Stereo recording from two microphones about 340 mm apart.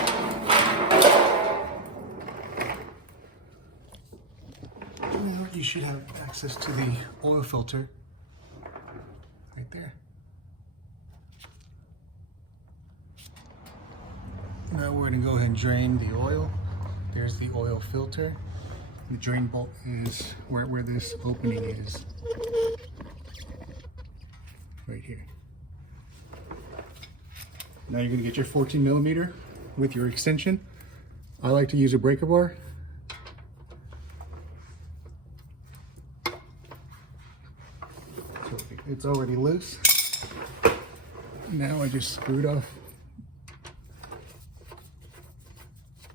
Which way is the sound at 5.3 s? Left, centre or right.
Centre.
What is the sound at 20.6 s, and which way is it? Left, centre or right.
Speech, right.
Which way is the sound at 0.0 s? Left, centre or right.
Centre.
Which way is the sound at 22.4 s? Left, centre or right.
Centre.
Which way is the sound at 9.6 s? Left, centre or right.
Centre.